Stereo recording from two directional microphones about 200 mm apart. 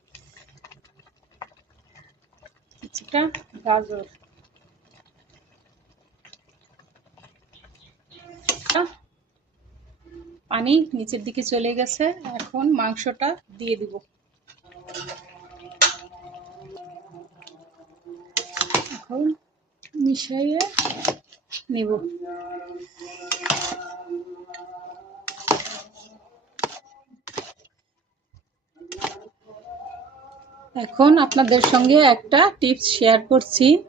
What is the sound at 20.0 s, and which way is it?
Speech, 20° right (ahead or behind).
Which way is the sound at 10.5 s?
30° right (ahead or behind).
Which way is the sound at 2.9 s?
30° right (ahead or behind).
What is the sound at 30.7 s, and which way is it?
Speech, 25° right (ahead or behind).